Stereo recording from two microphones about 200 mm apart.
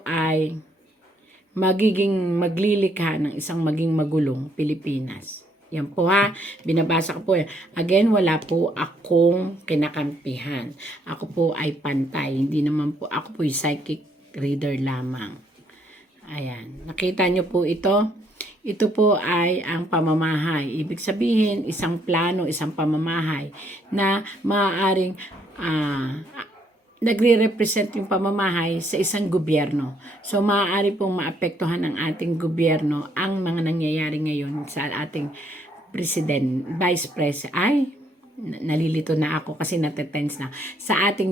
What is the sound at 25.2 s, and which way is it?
Speech, 90° left.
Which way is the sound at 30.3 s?
10° left (ahead or behind).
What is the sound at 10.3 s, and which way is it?
Speech, 55° left (ahead or behind).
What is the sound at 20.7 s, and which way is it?
A woman's voice, 10° left (ahead or behind).